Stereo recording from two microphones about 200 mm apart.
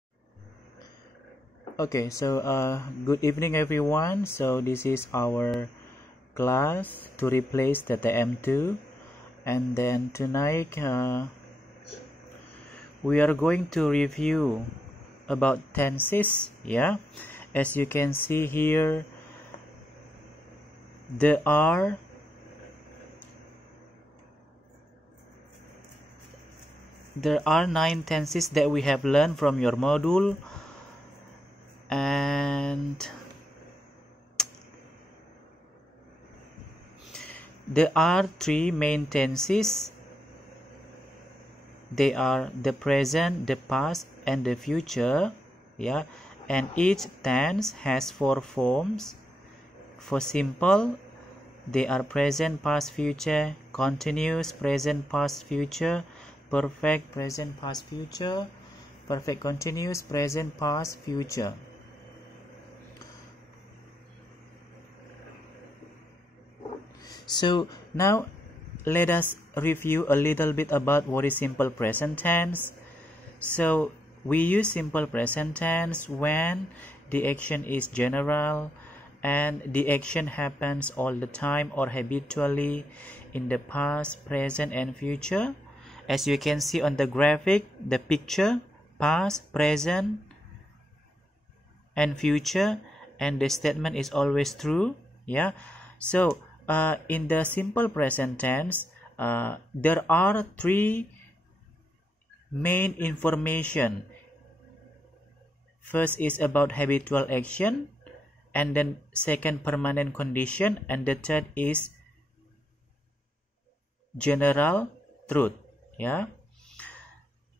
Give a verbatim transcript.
Okay, so uh, good evening everyone. So this is our class to replace the T M two, and then tonight uh, we are going to review about tenses. Yeah, as you can see here, there are there are nine tenses that we have learned from your module, and there are three main tenses. They are the present, the past, and the future. Yeah, and each tense has four forms. For simple, they are present, past, future, continuous, present, past, future, perfect, present, past, future, perfect continuous, present, past, future. So now let us review a little bit about what is simple present tense. So we use simple present tense when the action is general and the action happens all the time or habitually in the past, present, and future. As you can see on the graphic, the picture, past, present, and future, and the statement is always true. Yeah, so uh, in the simple present tense, uh, there are three main information. First is about habitual action, and then second permanent condition, and the third is general truth. Yeah,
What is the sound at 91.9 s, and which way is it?
Speech, 5° left (ahead or behind).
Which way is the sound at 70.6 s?
10° left (ahead or behind).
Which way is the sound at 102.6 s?
10° left (ahead or behind).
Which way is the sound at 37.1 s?
5° left (ahead or behind).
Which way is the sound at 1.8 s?
15° left (ahead or behind).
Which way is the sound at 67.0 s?
20° left (ahead or behind).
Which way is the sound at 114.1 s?
5° left (ahead or behind).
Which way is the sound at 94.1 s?
5° left (ahead or behind).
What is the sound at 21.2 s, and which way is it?
Speech, 5° left (ahead or behind).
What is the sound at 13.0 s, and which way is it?
Speech, 5° left (ahead or behind).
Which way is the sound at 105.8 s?
10° left (ahead or behind).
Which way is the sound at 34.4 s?
5° left (ahead or behind).